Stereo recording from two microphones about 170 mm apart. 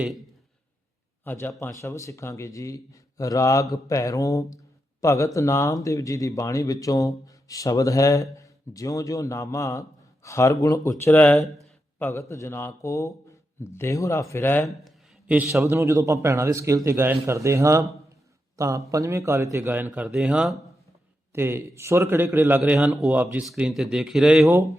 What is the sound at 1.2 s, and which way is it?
Speech, 15° left (ahead or behind).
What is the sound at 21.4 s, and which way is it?
A man's voice, 15° right (ahead or behind).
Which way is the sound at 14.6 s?
5° right (ahead or behind).